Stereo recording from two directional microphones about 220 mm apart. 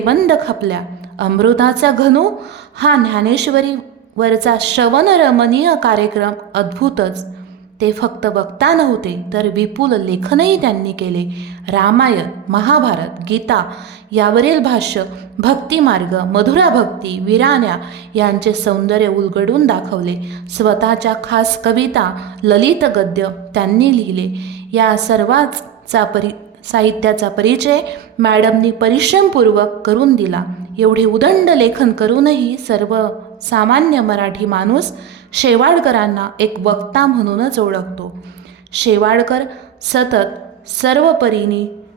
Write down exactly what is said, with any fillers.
बंद खपल्या. अमृताचा घनू हा ज्ञानेश्वरीवरचा श्रवण रमणीय कार्यक्रम अद्भुतच. ते फक्त बघता नव्हते तर विपुल लेखनही त्यांनी केले. रामायण, महाभारत, गीता यावरील भाष्य, भक्तिमार्ग, मधुरा भक्ती, विराण्या यांचे सौंदर्य उलगडून दाखवले. स्वतःच्या खास कविता, ललित गद्य त्यांनी लिहिले. या सर्वांचा परि साहित्याचा परिचय मॅडमनी परिश्रमपूर्वक करून दिला. एवढे उदंड लेखन करूनही सर्वसामान्य मराठी माणूस शेवाळकरांना एक वक्ता म्हणूनच ओळखतो. शेवाळकर सतत सर्व परीने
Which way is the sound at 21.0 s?
50° right (ahead or behind).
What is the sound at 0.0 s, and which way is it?
A woman's voice, 50° right (ahead or behind).